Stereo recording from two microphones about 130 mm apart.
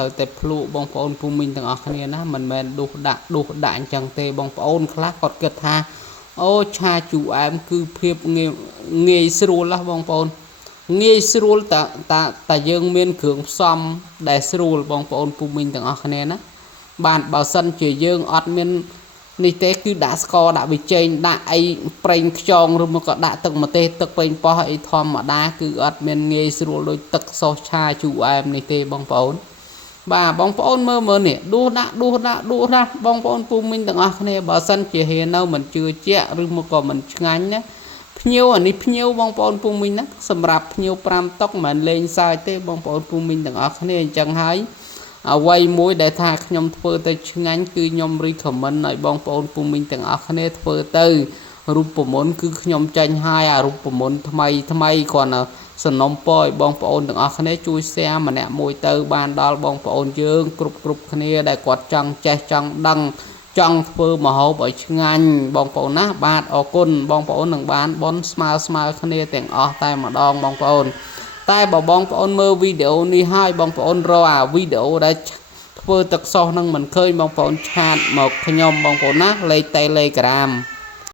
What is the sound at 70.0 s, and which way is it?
Speech, 35° left (ahead or behind).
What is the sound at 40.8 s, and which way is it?
Speech, 50° left (ahead or behind).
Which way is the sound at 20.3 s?
50° left (ahead or behind).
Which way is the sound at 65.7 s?
45° left (ahead or behind).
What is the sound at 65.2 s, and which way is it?
Speech, 30° left (ahead or behind).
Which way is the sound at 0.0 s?
55° left (ahead or behind).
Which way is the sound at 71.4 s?
55° left (ahead or behind).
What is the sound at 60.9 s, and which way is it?
A man's voice, 40° left (ahead or behind).